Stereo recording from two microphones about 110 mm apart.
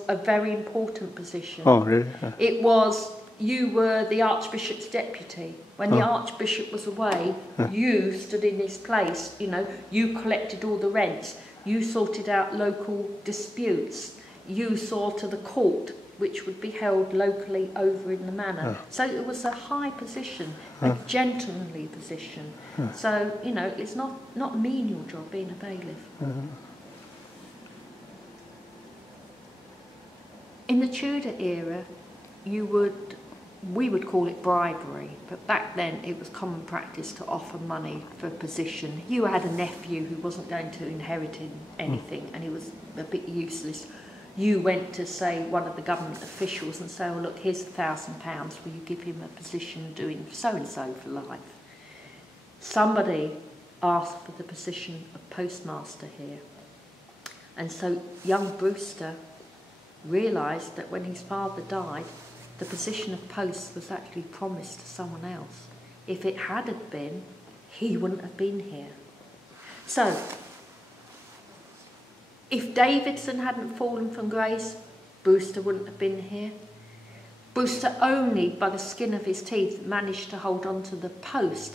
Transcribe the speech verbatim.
a very important position. Oh, really? Yeah. It was, you were the Archbishop's deputy. When oh. the Archbishop was away, yeah. you stood in his place, you know, you collected all the rents, you sorted out local disputes, you saw to the court, which would be held locally over in the manor. Oh. So it was a high position, oh. a gentlemanly position. Oh. So, you know, it's not, not a menial job being a bailiff. Oh. In the Tudor era, you would, we would call it bribery, but back then it was common practice to offer money for a position. You had a nephew who wasn't going to inherit anything mm. and he was a bit useless. You went to, say, one of the government officials and say, oh, look, here's a thousand pounds, will you give him a position doing so-and-so for life? Somebody asked for the position of postmaster here. And so young Brewster realised that when his father died, the position of post was actually promised to someone else. If it hadn't been, he wouldn't have been here. So, if Davidson hadn't fallen from grace, Brewster wouldn't have been here. Brewster only, by the skin of his teeth, managed to hold on to the post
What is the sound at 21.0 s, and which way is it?
A woman's voice, centre (ahead or behind).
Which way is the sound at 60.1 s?
Centre (ahead or behind).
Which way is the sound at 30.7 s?
Centre (ahead or behind).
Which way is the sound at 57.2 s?
Centre (ahead or behind).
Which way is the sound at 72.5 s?
Centre (ahead or behind).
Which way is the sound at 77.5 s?
Centre (ahead or behind).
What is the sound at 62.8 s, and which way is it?
A woman's voice, centre (ahead or behind).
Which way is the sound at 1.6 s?
25° left (ahead or behind).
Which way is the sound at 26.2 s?
25° left (ahead or behind).